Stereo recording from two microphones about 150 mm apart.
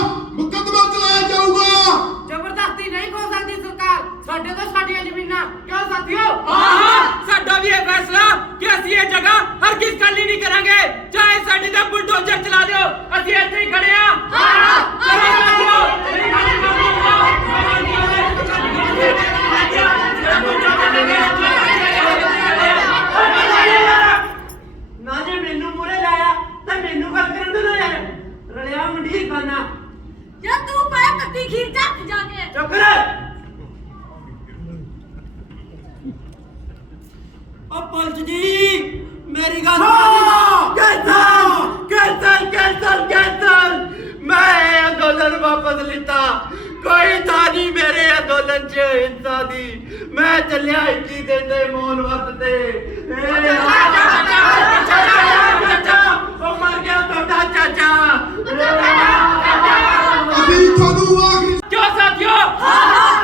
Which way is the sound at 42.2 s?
10° right (ahead or behind).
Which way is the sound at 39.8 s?
15° right (ahead or behind).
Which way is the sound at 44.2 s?
5° right (ahead or behind).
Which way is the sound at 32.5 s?
15° right (ahead or behind).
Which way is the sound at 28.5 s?
5° right (ahead or behind).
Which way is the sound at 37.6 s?
45° right (ahead or behind).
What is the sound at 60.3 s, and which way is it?
Music, 10° right (ahead or behind).